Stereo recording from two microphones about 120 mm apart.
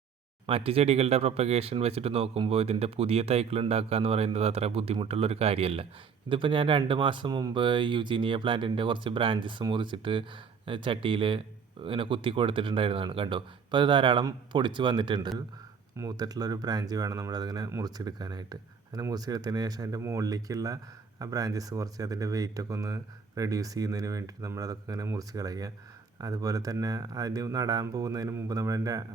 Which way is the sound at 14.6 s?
40° right (ahead or behind).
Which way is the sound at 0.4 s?
50° right (ahead or behind).